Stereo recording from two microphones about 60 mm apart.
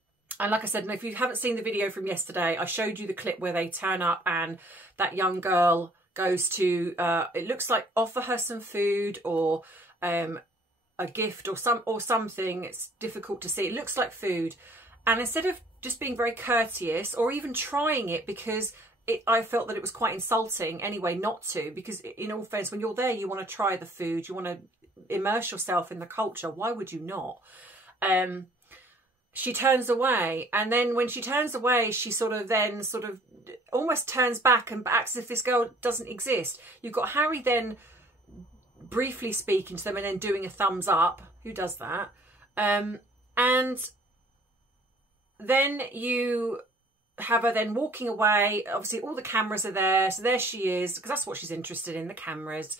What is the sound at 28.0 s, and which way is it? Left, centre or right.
A woman's voice, right.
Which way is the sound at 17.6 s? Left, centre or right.
Right.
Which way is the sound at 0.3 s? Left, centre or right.
Right.